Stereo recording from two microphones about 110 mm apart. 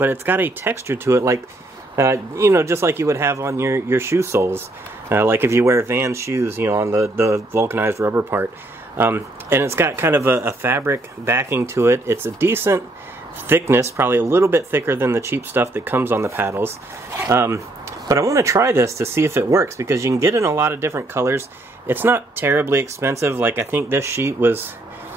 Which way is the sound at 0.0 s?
20° right (ahead or behind).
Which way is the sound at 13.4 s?
20° right (ahead or behind).